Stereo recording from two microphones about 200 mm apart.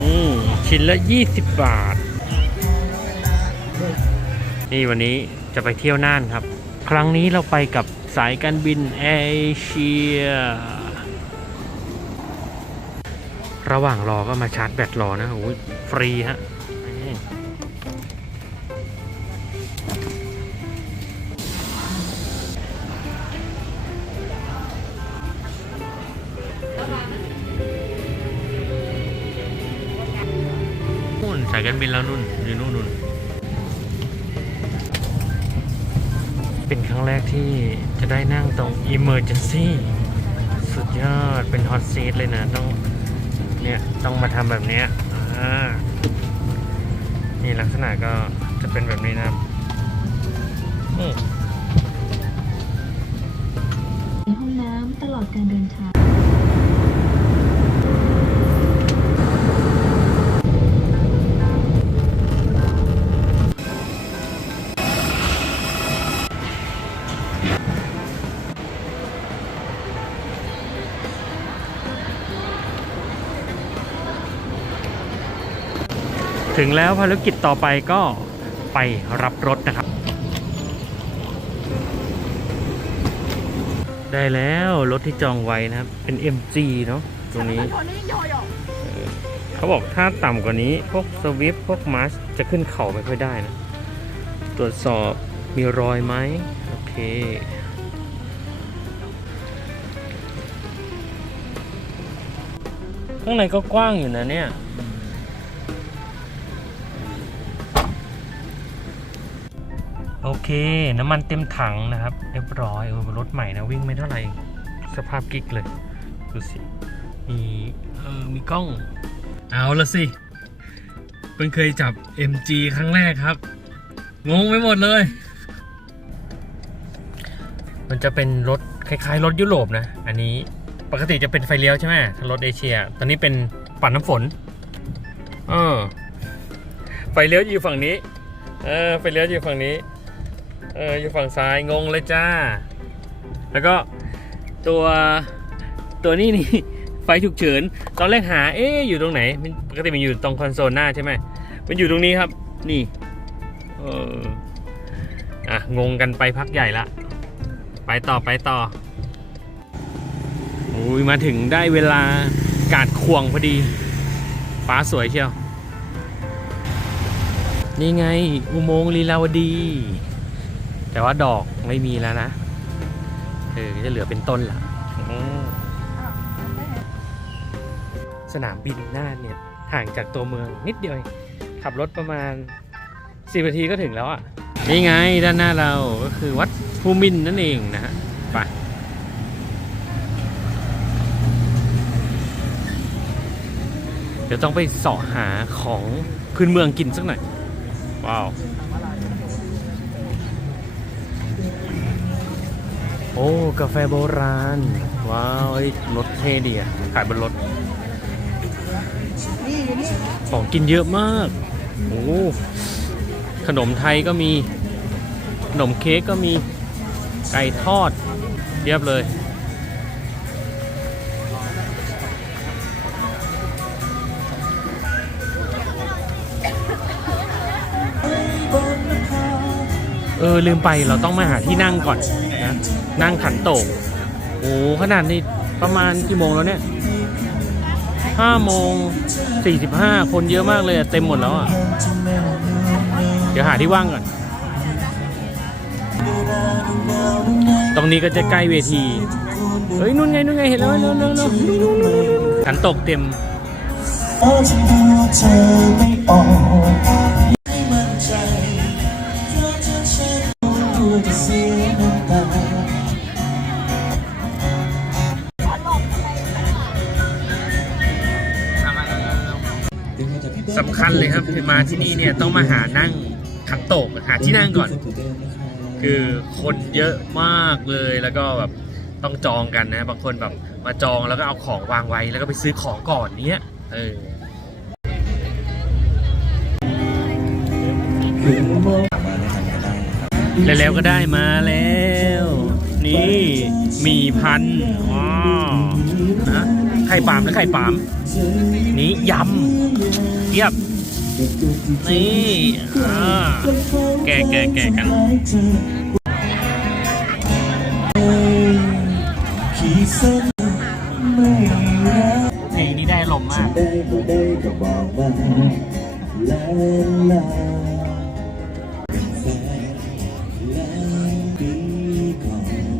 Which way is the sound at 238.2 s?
Centre (ahead or behind).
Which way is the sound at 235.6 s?
15° right (ahead or behind).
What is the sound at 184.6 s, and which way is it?
Speech, centre (ahead or behind).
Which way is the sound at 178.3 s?
15° left (ahead or behind).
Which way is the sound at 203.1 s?
15° left (ahead or behind).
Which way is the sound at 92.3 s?
15° right (ahead or behind).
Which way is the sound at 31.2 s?
Centre (ahead or behind).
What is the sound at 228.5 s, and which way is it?
Music, 20° left (ahead or behind).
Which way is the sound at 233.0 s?
5° right (ahead or behind).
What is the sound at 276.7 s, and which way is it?
A man's voice, 20° left (ahead or behind).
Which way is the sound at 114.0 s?
Centre (ahead or behind).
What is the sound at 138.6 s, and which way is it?
Speech, centre (ahead or behind).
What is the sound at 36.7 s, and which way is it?
Speech, centre (ahead or behind).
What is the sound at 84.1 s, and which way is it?
Speech, centre (ahead or behind).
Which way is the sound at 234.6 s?
5° right (ahead or behind).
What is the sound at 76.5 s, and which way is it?
Speech, 5° right (ahead or behind).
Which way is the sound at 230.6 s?
5° right (ahead or behind).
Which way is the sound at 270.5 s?
15° left (ahead or behind).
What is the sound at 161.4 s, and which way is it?
Speech, 5° right (ahead or behind).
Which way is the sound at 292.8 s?
10° left (ahead or behind).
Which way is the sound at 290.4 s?
Centre (ahead or behind).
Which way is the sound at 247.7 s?
Centre (ahead or behind).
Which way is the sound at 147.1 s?
50° right (ahead or behind).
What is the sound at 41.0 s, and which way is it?
Speech, 5° left (ahead or behind).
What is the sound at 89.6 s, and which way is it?
Speech, 10° right (ahead or behind).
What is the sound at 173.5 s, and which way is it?
Speech, centre (ahead or behind).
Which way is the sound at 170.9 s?
5° right (ahead or behind).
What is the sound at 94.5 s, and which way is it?
Speech, 5° right (ahead or behind).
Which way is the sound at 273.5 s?
15° left (ahead or behind).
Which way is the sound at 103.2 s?
Centre (ahead or behind).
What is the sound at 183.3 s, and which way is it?
Speech, 5° left (ahead or behind).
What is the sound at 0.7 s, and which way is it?
Speech, 10° left (ahead or behind).